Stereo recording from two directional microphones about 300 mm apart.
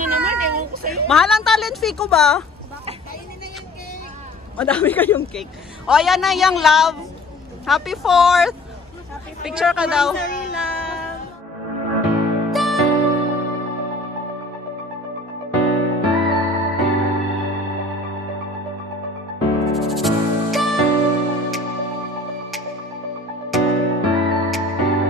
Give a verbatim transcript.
naman, ewan ko sa'yo. Mahal ang talent fee ko ba? Kainin na yung cake. Madami kayong cake. O, ayan na yung love. Happy fourth. Happy Picture ka daw.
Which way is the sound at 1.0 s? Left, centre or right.
Centre.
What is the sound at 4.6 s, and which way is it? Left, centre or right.
A man's voice, centre.